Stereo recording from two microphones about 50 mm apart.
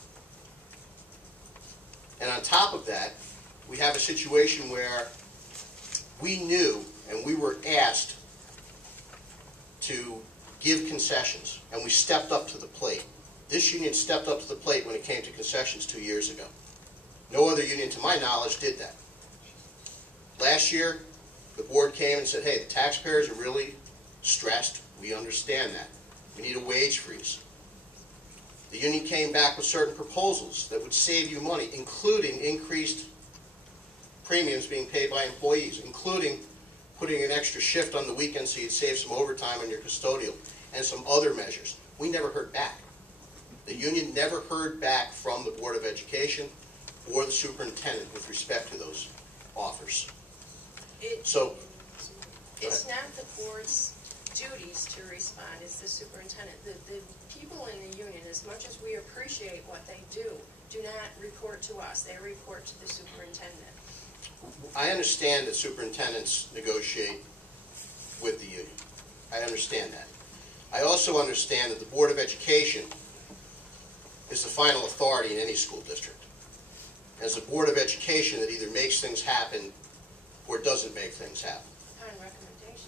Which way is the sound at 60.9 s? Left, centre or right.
Left.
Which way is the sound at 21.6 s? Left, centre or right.
Left.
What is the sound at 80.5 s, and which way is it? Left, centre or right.
Speech, left.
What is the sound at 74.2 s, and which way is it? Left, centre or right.
Speech, left.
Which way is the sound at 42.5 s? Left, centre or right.
Left.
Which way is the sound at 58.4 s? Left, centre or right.
Left.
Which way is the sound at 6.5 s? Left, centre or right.
Left.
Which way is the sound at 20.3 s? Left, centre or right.
Left.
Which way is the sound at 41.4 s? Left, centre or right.
Left.